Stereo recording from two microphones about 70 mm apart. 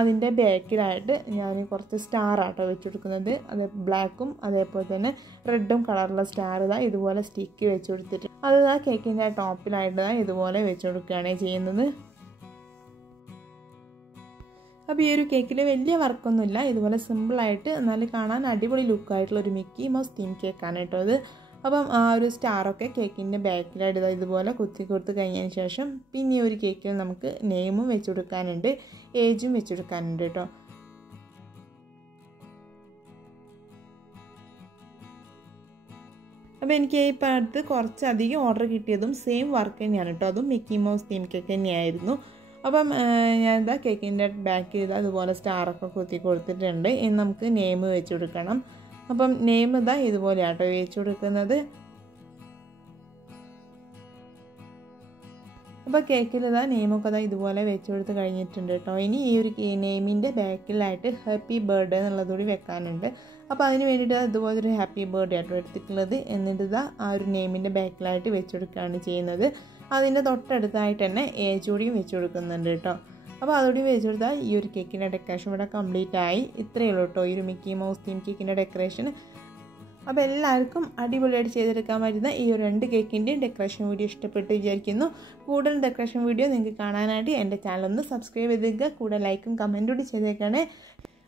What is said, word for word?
അതിൻ്റെ ബാക്കിലായിട്ട് ഞാൻ കുറച്ച് സ്റ്റാർ ആട്ടോ വെച്ച് കൊടുക്കുന്നത്. അത് ബ്ലാക്കും അതേപോലെ തന്നെ റെഡും കളറുള്ള സ്റ്റാർ ഇതാ ഇതുപോലെ സ്റ്റിക്ക് വെച്ച് കൊടുത്തിട്ട് അത് ആ കേക്കിൻ്റെ ടോപ്പിലായിട്ട് ഇതുപോലെ വെച്ച് കൊടുക്കുകയാണ് ചെയ്യുന്നത്. അപ്പോൾ ഈ ഒരു കേക്കിൽ വലിയ വർക്കൊന്നുമില്ല, ഇതുപോലെ സിമ്പിളായിട്ട് എന്നാലും കാണാൻ അടിപൊളി ലുക്കായിട്ടുള്ളൊരു മിക്കി മൗസ് തീം കേക്കാണ് കേട്ടോ അത്. അപ്പം ആ ഒരു സ്റ്റാറൊക്കെ കേക്കിൻ്റെ ബാക്കിലായിട്ട് ഇതുപോലെ കുത്തി കൊടുത്ത് കഴിഞ്ഞതിന് ശേഷം പിന്നെ ഈ ഒരു കേക്കിൽ നമുക്ക് നെയിമും വെച്ച് കൊടുക്കാനുണ്ട്, ഏജും വെച്ച് കൊടുക്കാനുണ്ട് കേട്ടോ. അപ്പോൾ എനിക്ക് ഇപ്പോൾ അടുത്ത് കുറച്ചധികം ഓർഡർ കിട്ടിയതും സെയിം വർക്ക് തന്നെയാണ് കേട്ടോ, അതും മിക്കി മൗസ് തീം കേക്ക് തന്നെയായിരുന്നു. അപ്പം ഞാൻ എന്താ കേക്കിൻ്റെ ബാക്കിൽ ഇതാ അതുപോലെ സ്റ്റാറൊക്കെ കുത്തി കൊടുത്തിട്ടുണ്ട്. ഇനി നമുക്ക് നെയിം വെച്ച് കൊടുക്കണം. അപ്പം നെയിം ഇതാ ഇതുപോലെയാണ് കേട്ടോ വെച്ച് കൊടുക്കുന്നത്. അപ്പോൾ കേക്കിൽ ഇതാ നെയിമൊക്കെ ഇതാ ഇതുപോലെ വെച്ച് കൊടുത്ത് കഴിഞ്ഞിട്ടുണ്ട് കേട്ടോ. ഇനി ഈ ഒരു നെയിമിൻ്റെ ബാക്കിലായിട്ട് ഹാപ്പി ബർത്ത്ഡേ എന്നുള്ളതുകൂടി വെക്കാനുണ്ട്. അപ്പോൾ അതിന് വേണ്ടിയിട്ട് ഇതുപോലൊരു ഹാപ്പി ബർത്ത്ഡേ ആട്ടോ എടുത്തിട്ടുള്ളത്. എന്നിട്ട് ഇതാ ആ ഒരു നെയിമിൻ്റെ ബാക്കിലായിട്ട് വെച്ച് കൊടുക്കുകയാണ് ചെയ്യുന്നത്. അതിൻ്റെ തൊട്ടടുത്തായിട്ട് തന്നെ ഏജ് കൂടിയും വെച്ച് കൊടുക്കുന്നുണ്ട് കേട്ടോ. അപ്പോൾ അതുകൂടി വെച്ച് കൊടുത്താൽ ഈ ഒരു കേക്കിൻ്റെ ഡെക്കറേഷൻ ഇവിടെ കംപ്ലീറ്റ് ആയി. ഇത്രയേ ഉള്ളൂ കേട്ടോ ഈ ഒരു മിക്കി മൗസ് തീം കേക്കിൻ്റെ ഡെക്കറേഷൻ. അപ്പോൾ എല്ലാവർക്കും അടിപൊളിയായിട്ട് ചെയ്തെടുക്കാൻ പറ്റുന്ന ഈ ഒരു രണ്ട് കേക്കിൻ്റെയും ഡെക്കറേഷൻ വീഡിയോ ഇഷ്ടപ്പെട്ട് വിചാരിക്കുന്നു. കൂടുതൽ ഡെക്കറേഷൻ വീഡിയോ നിങ്ങൾക്ക് കാണാനായിട്ട് എൻ്റെ ചാനൽ ഒന്ന് സബ്സ്ക്രൈബ് ചെയ്തേക്കുക, കൂടെ ലൈക്കും കമൻറ്റും കൂടി ചെയ്തേക്കണേ.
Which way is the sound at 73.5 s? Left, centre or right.
Right.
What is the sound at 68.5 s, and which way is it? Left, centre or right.
A woman's voice, right.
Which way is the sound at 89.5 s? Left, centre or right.
Right.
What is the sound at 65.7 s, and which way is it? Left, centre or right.
Speech, right.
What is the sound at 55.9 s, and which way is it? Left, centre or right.
A woman's voice, right.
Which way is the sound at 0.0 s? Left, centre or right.
Right.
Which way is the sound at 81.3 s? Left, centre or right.
Right.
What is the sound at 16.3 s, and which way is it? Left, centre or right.
A woman's voice, right.